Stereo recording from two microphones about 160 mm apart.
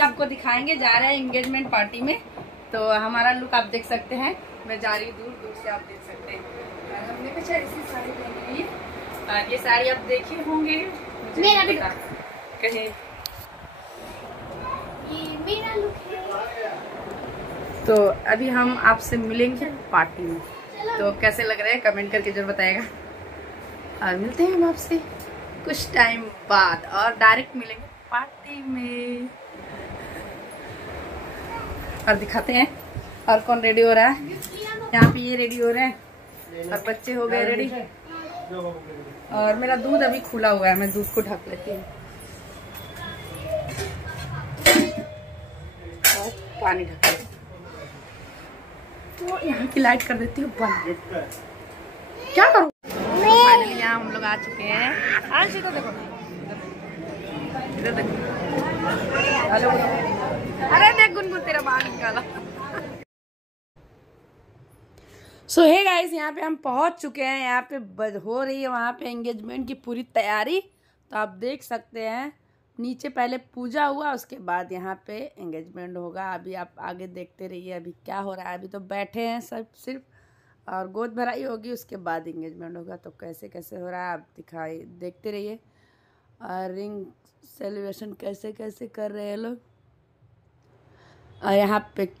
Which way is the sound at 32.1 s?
15° left (ahead or behind).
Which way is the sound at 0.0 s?
30° left (ahead or behind).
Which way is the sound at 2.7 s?
10° left (ahead or behind).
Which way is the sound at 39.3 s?
25° left (ahead or behind).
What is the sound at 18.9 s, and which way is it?
A woman's voice, 5° left (ahead or behind).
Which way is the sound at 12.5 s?
90° left.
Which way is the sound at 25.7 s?
Centre (ahead or behind).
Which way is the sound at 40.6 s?
30° left (ahead or behind).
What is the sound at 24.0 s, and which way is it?
A woman's voice, 5° left (ahead or behind).